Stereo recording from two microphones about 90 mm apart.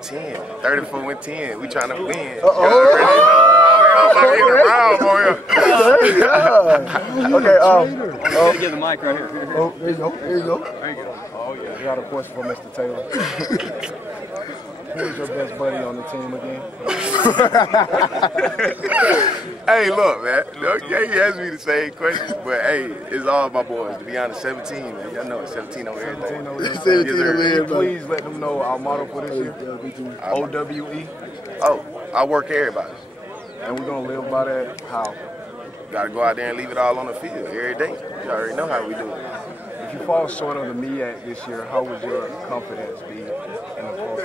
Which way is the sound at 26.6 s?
60° left (ahead or behind).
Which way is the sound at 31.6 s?
10° right (ahead or behind).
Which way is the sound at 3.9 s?
10° right (ahead or behind).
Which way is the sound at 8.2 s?
5° right (ahead or behind).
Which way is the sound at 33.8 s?
10° left (ahead or behind).